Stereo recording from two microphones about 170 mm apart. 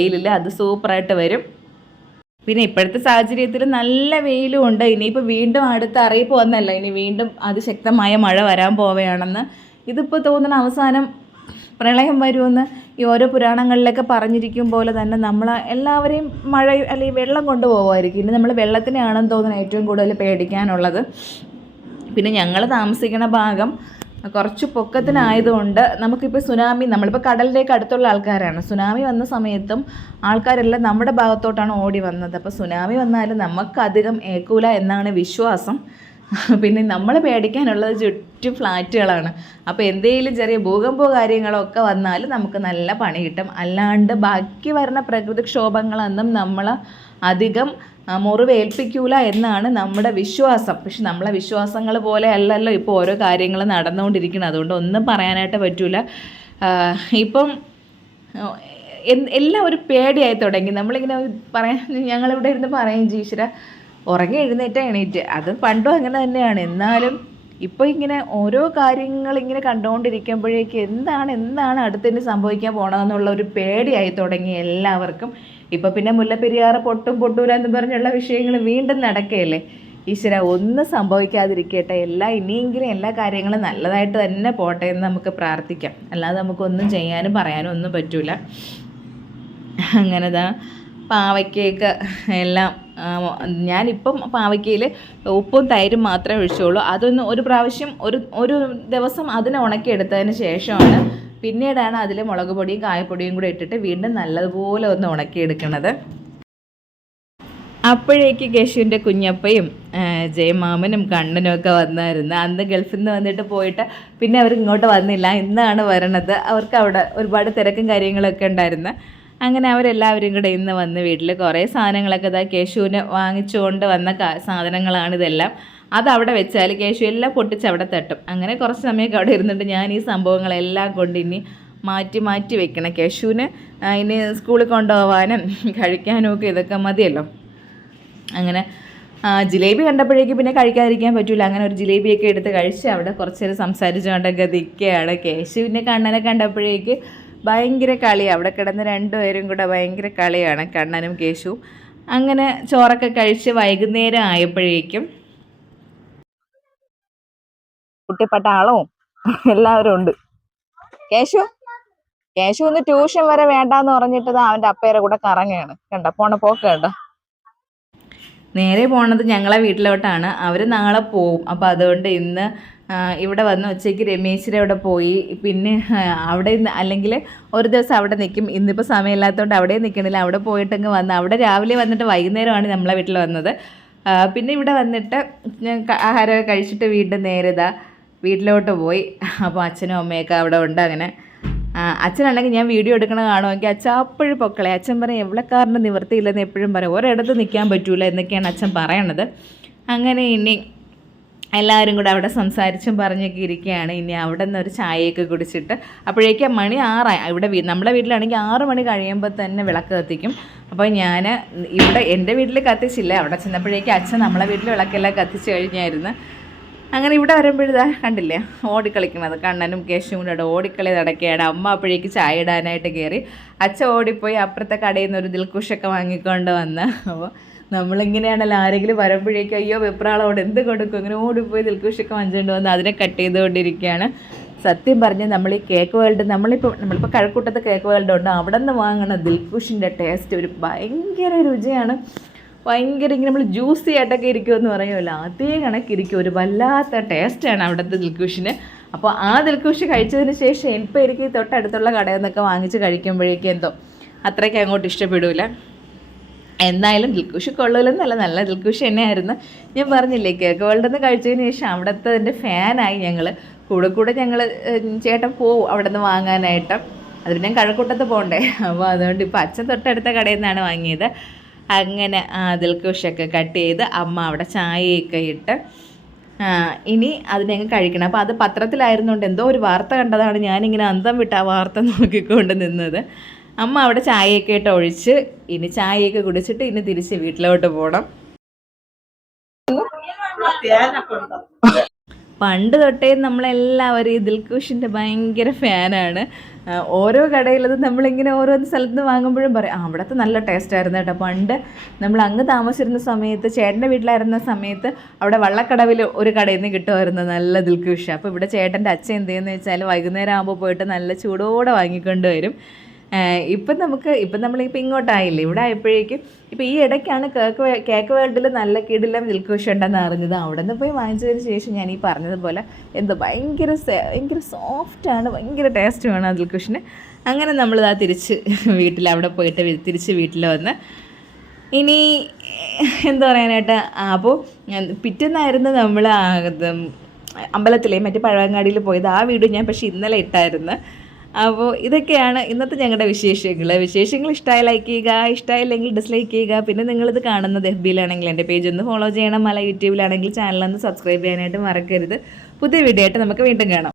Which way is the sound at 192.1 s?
5° right (ahead or behind).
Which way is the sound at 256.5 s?
Centre (ahead or behind).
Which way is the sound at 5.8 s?
30° left (ahead or behind).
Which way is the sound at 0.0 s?
Centre (ahead or behind).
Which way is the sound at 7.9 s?
5° left (ahead or behind).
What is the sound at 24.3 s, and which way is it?
A woman's voice, 5° left (ahead or behind).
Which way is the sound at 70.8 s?
Centre (ahead or behind).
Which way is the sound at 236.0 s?
15° left (ahead or behind).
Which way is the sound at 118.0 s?
5° left (ahead or behind).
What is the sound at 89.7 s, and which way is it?
A woman's voice, 5° right (ahead or behind).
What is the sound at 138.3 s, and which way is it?
A man's voice, 5° right (ahead or behind).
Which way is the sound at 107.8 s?
10° right (ahead or behind).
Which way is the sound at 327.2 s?
15° right (ahead or behind).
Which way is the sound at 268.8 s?
25° left (ahead or behind).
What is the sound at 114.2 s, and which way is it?
A woman's voice, 10° left (ahead or behind).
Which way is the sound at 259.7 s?
5° left (ahead or behind).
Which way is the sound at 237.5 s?
20° left (ahead or behind).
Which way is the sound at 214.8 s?
5° right (ahead or behind).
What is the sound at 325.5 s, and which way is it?
A woman's voice, 10° left (ahead or behind).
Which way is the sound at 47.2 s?
5° left (ahead or behind).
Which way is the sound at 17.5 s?
20° left (ahead or behind).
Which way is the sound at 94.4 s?
5° right (ahead or behind).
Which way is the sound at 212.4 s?
Centre (ahead or behind).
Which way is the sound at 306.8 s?
5° left (ahead or behind).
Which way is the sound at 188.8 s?
10° right (ahead or behind).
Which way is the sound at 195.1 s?
10° left (ahead or behind).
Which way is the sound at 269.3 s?
5° left (ahead or behind).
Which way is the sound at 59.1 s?
Centre (ahead or behind).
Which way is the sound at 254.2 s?
5° left (ahead or behind).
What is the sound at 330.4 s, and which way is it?
Speech, 10° right (ahead or behind).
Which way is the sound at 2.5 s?
5° right (ahead or behind).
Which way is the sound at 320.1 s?
25° left (ahead or behind).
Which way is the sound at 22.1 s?
Centre (ahead or behind).